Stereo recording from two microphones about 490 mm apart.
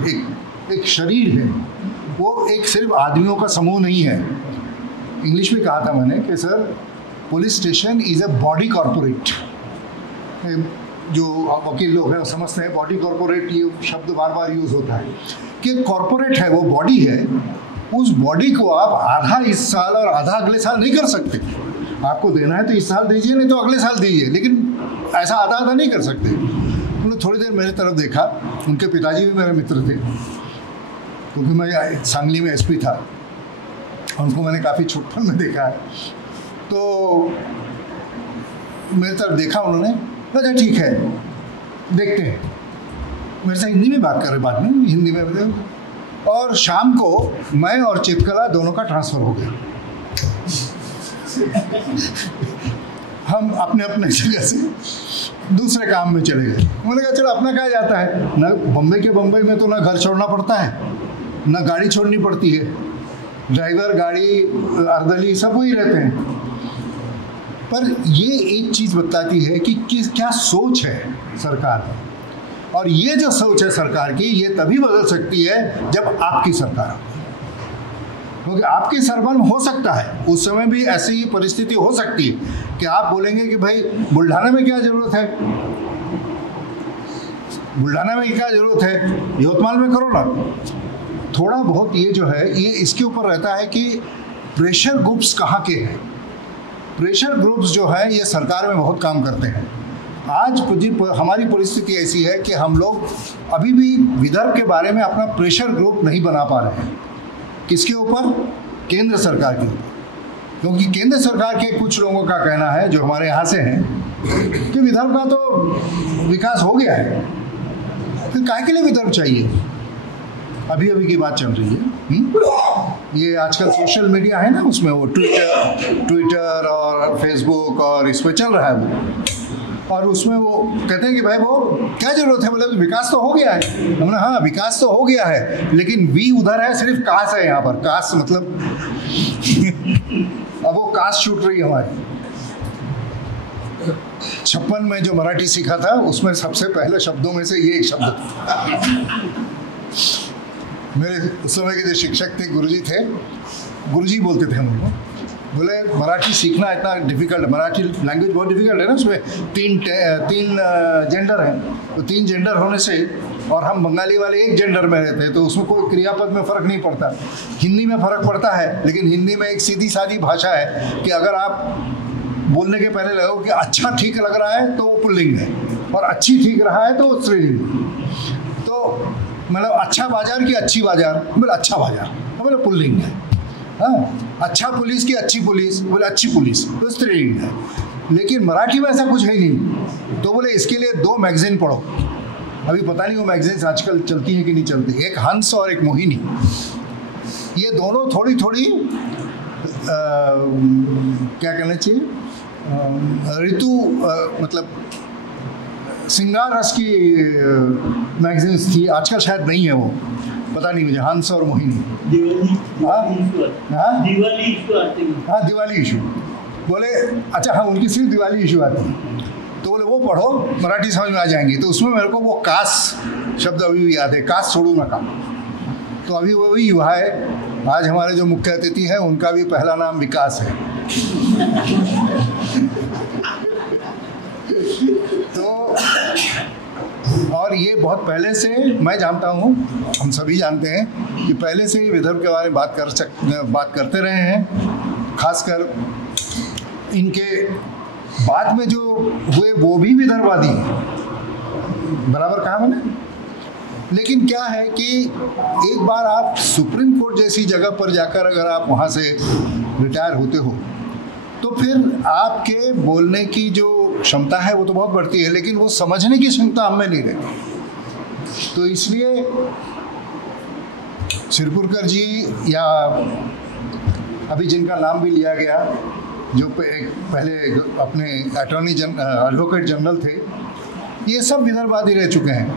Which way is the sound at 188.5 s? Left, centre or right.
Right.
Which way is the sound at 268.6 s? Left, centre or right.
Right.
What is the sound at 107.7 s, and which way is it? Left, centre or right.
A man's voice, right.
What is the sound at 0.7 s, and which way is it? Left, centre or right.
A man's voice, right.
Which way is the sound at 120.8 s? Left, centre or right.
Right.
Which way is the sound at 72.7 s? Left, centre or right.
Right.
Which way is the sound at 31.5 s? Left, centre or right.
Right.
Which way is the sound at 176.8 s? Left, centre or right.
Right.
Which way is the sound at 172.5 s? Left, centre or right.
Right.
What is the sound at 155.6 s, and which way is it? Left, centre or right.
Speech, right.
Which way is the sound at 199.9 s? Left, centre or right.
Right.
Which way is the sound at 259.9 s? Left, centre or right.
Right.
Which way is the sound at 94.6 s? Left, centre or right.
Right.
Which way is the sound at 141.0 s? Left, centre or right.
Right.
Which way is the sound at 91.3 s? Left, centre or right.
Right.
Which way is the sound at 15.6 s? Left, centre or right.
Right.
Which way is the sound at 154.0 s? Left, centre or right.
Right.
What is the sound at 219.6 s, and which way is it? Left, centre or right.
A man's voice, right.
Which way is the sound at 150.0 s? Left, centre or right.
Right.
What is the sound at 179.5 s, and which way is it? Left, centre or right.
A man's voice, right.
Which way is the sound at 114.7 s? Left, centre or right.
Right.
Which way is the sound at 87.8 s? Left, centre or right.
Right.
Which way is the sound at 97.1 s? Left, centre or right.
Right.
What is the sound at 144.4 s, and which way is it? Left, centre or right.
Speech, right.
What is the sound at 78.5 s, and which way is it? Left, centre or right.
A man's voice, right.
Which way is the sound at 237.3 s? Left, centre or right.
Right.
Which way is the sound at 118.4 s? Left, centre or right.
Right.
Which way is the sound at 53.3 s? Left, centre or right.
Right.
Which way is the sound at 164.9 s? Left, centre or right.
Right.